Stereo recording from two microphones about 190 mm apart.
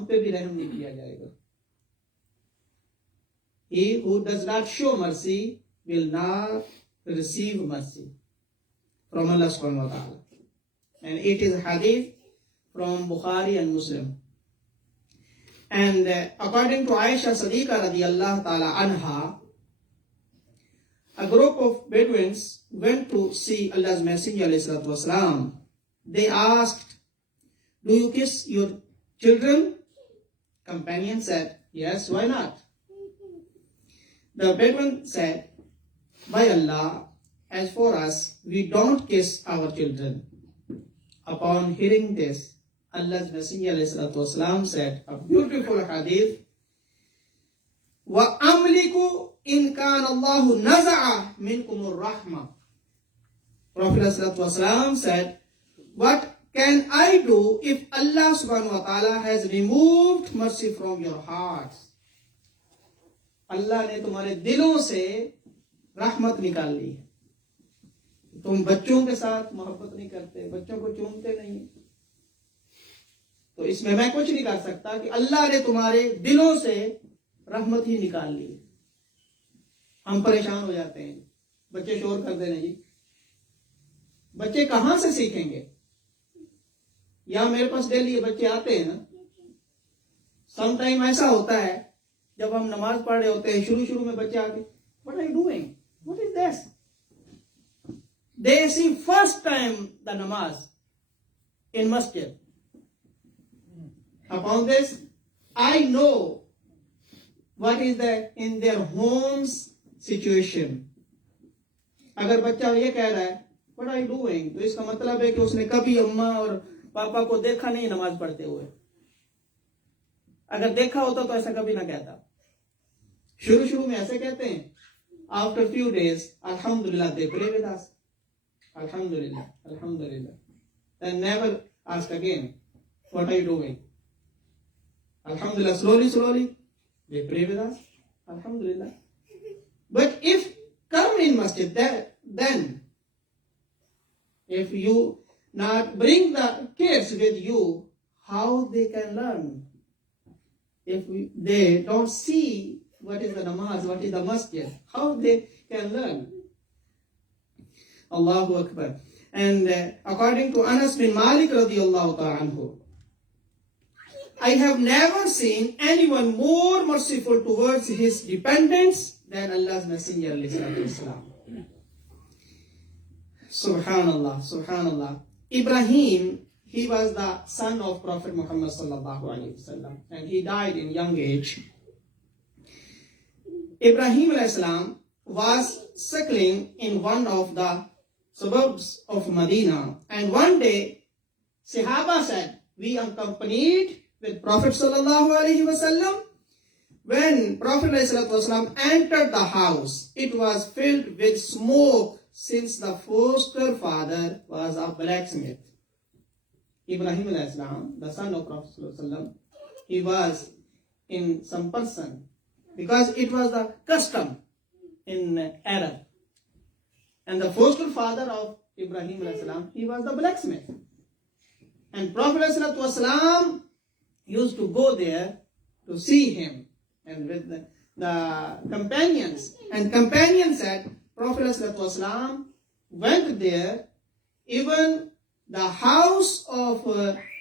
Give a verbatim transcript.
पे भी रहम नहीं किया जाएगा. He who does not show mercy will not receive mercy from Allah subhanahu wa ta'ala. And it is hadith from Bukhari and Muslim. And uh, according to Aisha Siddiqa radiyallahu ta'ala anha, a group of Bedouins went to see Allah's Messenger alayhi salatu wasalam. They asked, do you kiss your children? Companion said, yes, why not? The Bedouin said, by Allah, as for us, we don't kiss our children. Upon hearing this, Allah's Messenger ﷺ said, a beautiful hadith, وَأَمْلِكُ إِنْ كَانَ اللَّهُ نَزَعَ مِنْكُمُ الرَّحْمَةِ. Prophet ﷺ said, what can I do if Allah subhanahu wa ta'ala has removed mercy from your hearts? Allah ने तुम्हारे दिलों से रहमत निकाल ली है. तुम बच्चों के साथ मोहब्बत नहीं करते, बच्चों को चूमते नहीं, तो इसमें मैं कुछ नहीं कर सकता कि अल्लाह ने तुम्हारे दिलों से रहमत ही निकाल ली. हम परेशान हो जाते हैं, बच्चे शोर कर देने जी. बच्चे कहां से सीखेंगे? या मेरे पास डेली बच्चे आते हैं ना, सम टाइम ऐसा होता है जब हम नमाज पढ़ रहे होते हैं, शुरू शुरू में बच्चे आके what are you doing, what is this? They see first time the namaz in masjid. Upon this, I know what is the in their homes situation. अगर बच्चा ये कह रहा है what are you doing, तो इसका मतलब है कि उसने कभी अम्मा और पापा को देखा नहीं नमाज पढ़ते हुए. अगर देखा होता तो ऐसा कभी ना कहता. शुरू शुरू में ऐसे कहते हैं, after few days, alhamdulillah, they pray with us. Alhamdulillah, Alhamdulillah. Then never ask again, what are you doing? Alhamdulillah, slowly, slowly, they pray with us. Alhamdulillah. But if come in masjid, then if you not bring the kids with you, how they can learn? If we, they don't see what is the namaz, what is the masjid, how they can learn? Allahu Akbar. And uh, according to Anas bin Malik radiyallahu ta'ala anhu, I have never seen anyone more merciful towards his dependents than Allah's Messenger alayhi salatu wasalam. Subhanallah, Subhanallah. Ibrahim, he was the son of Prophet Muhammad sallallahu alayhi wasallam, and he died in young age. Ibrahim alayhi salam was suckling in one of the suburbs of Medina, and one day Sahaba said, we accompanied with Prophet sallallahu alaihi wasallam. When Prophet ﷺ entered the house, it was filled with smoke, since the foster father was a blacksmith. Ibrahim ﷺ, the son of Prophet ﷺ, he was in some person, because it was the custom in Arab. And the foster father of Ibrahim ﷺ, he was the blacksmith. And Prophet ﷺ used to go there to see him and with the, the companions. And companions said, Prophet ﷺ went there, even the house of uh,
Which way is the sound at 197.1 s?
60° left (ahead or behind).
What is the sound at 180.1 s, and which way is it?
Speech, 60° left (ahead or behind).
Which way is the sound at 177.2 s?
60° left (ahead or behind).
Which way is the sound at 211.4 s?
Centre (ahead or behind).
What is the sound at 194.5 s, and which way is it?
Speech, 60° left (ahead or behind).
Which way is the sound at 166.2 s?
60° left (ahead or behind).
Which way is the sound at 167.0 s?
60° left (ahead or behind).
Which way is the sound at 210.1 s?
60° left (ahead or behind).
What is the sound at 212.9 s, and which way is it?
Speech, 60° left (ahead or behind).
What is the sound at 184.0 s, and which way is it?
Speech, 60° left (ahead or behind).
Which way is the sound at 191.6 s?
Centre (ahead or behind).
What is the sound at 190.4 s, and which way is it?
Speech, 60° left (ahead or behind).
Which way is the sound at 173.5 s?
60° left (ahead or behind).